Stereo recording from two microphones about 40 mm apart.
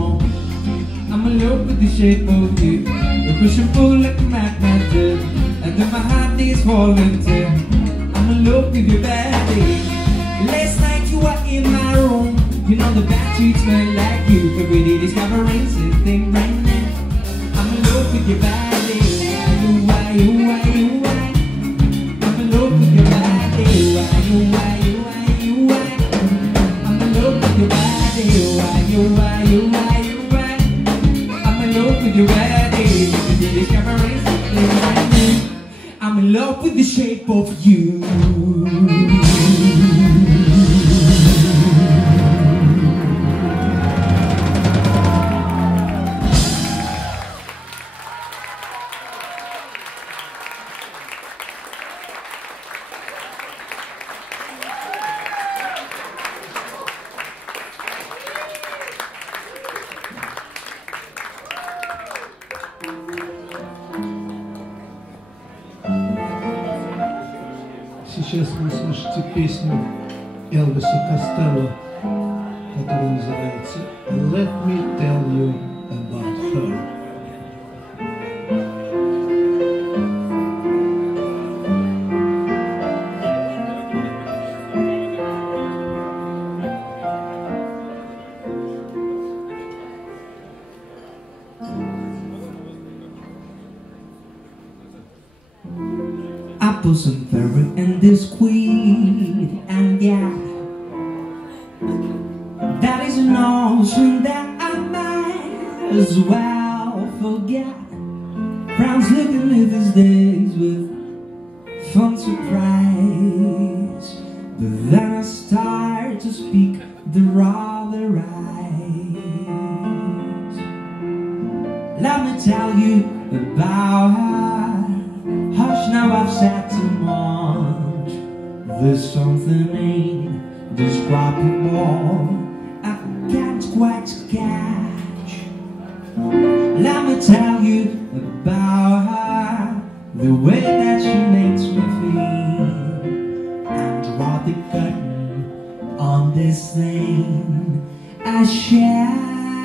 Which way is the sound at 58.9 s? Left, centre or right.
Left.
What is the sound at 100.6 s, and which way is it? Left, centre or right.
Music, centre.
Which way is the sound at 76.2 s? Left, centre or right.
Centre.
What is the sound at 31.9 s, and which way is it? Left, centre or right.
Music, centre.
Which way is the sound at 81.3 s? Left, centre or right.
Centre.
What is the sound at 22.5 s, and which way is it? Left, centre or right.
Music, centre.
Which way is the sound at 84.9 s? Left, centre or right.
Left.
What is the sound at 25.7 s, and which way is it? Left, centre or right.
Music, centre.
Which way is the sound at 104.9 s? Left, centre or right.
Left.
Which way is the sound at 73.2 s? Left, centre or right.
Centre.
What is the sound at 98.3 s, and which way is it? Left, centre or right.
Music, left.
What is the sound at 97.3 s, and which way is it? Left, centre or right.
Music, left.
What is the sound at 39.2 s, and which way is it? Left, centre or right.
Music, centre.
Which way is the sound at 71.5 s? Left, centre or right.
Centre.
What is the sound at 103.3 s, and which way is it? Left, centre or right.
Music, left.